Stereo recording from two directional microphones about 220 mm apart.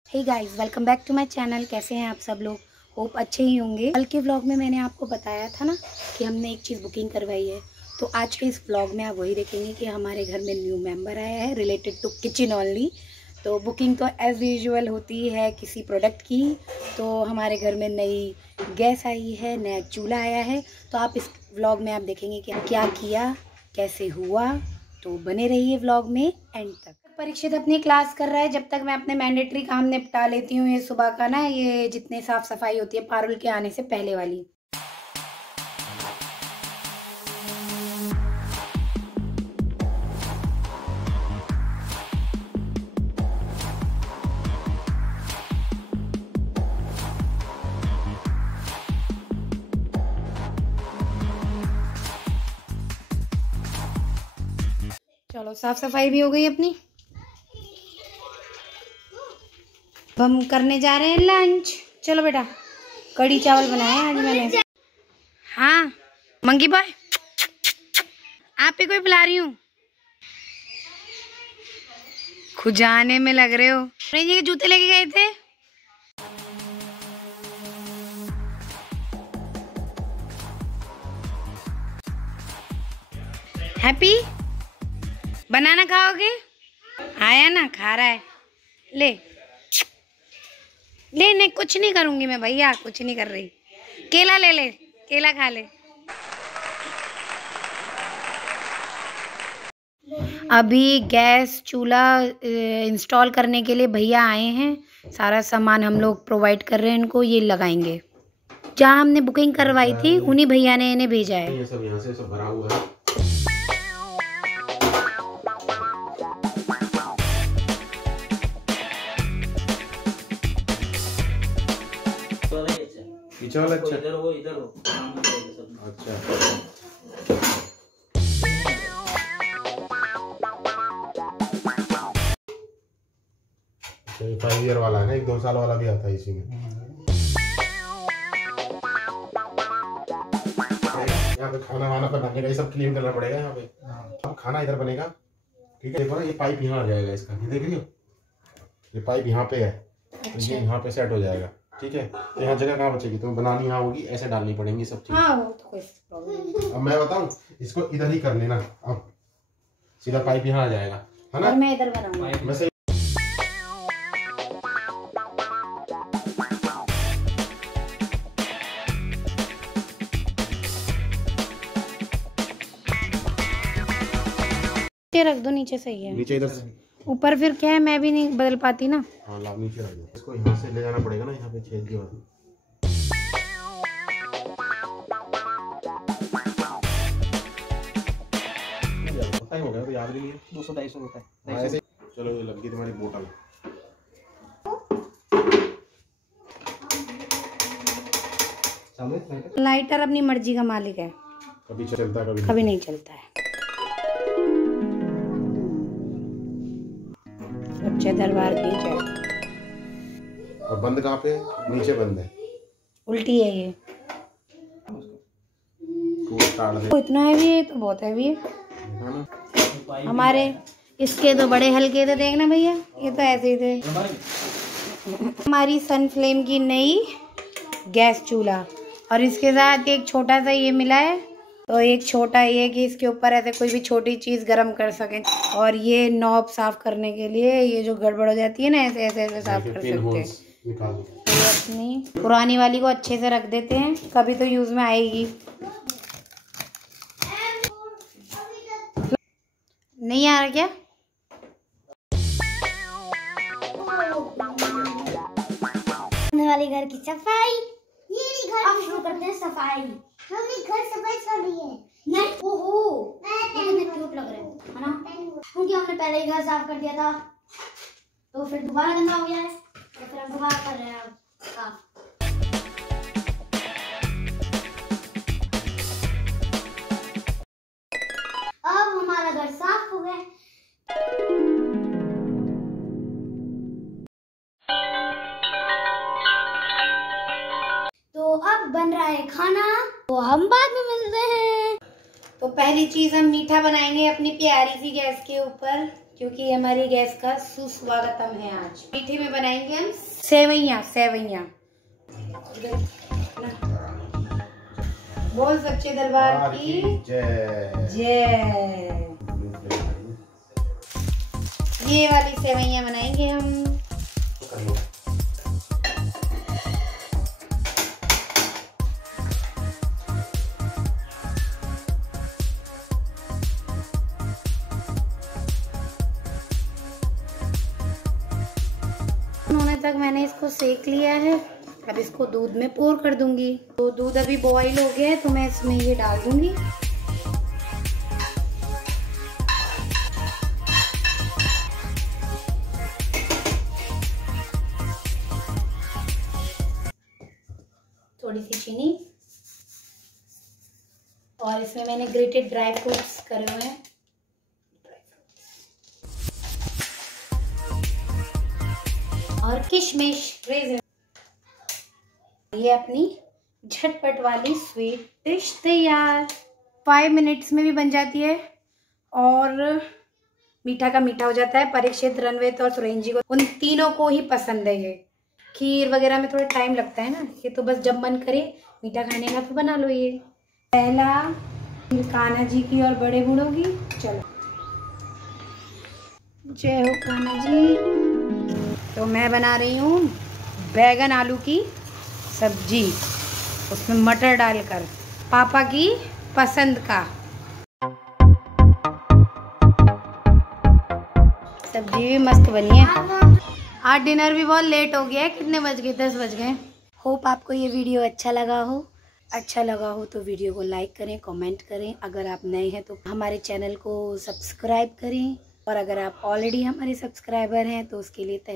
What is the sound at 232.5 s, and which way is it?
Speech, 5° left (ahead or behind).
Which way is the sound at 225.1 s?
5° right (ahead or behind).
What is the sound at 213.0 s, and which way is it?
Speech, 5° right (ahead or behind).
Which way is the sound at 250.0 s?
Centre (ahead or behind).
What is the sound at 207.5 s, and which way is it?
Music, 5° left (ahead or behind).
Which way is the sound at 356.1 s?
Centre (ahead or behind).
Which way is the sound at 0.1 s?
Centre (ahead or behind).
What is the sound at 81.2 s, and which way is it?
Music, centre (ahead or behind).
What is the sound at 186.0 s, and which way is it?
Music, centre (ahead or behind).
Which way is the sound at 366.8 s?
5° right (ahead or behind).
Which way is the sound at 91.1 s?
5° right (ahead or behind).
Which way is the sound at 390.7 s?
5° right (ahead or behind).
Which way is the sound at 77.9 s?
Centre (ahead or behind).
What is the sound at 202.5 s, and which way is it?
Music, 5° left (ahead or behind).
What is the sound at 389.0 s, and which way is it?
A woman's voice, 5° right (ahead or behind).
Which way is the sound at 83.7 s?
10° right (ahead or behind).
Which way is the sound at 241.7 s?
5° left (ahead or behind).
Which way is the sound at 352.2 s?
25° right (ahead or behind).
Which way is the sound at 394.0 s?
Centre (ahead or behind).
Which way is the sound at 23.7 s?
Centre (ahead or behind).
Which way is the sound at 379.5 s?
5° right (ahead or behind).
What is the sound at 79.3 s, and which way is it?
Music, centre (ahead or behind).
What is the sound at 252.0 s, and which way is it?
Music, centre (ahead or behind).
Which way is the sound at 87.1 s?
Centre (ahead or behind).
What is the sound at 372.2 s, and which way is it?
Speech, 5° right (ahead or behind).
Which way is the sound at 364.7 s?
35° right (ahead or behind).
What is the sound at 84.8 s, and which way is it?
Music, 5° right (ahead or behind).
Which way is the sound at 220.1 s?
Centre (ahead or behind).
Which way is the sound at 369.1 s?
5° right (ahead or behind).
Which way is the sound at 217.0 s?
10° right (ahead or behind).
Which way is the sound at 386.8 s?
Centre (ahead or behind).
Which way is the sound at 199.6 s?
10° left (ahead or behind).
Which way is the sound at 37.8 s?
Centre (ahead or behind).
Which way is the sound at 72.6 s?
Centre (ahead or behind).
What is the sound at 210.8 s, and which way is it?
Speech, 20° left (ahead or behind).